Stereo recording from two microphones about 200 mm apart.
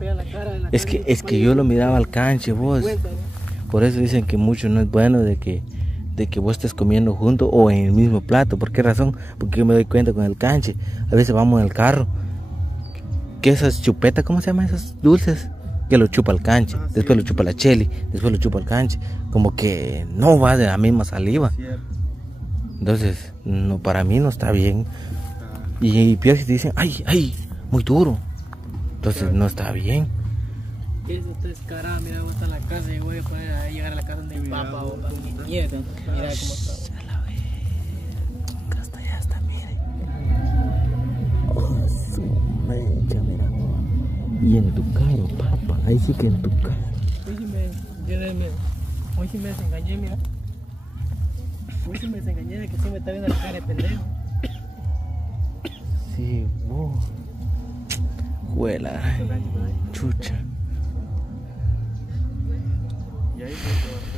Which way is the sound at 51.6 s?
10° right (ahead or behind).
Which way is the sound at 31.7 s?
55° right (ahead or behind).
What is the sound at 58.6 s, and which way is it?
Speech, 5° right (ahead or behind).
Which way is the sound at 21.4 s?
5° right (ahead or behind).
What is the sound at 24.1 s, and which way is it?
A man's voice, 15° right (ahead or behind).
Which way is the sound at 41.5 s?
10° left (ahead or behind).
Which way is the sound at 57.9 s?
15° right (ahead or behind).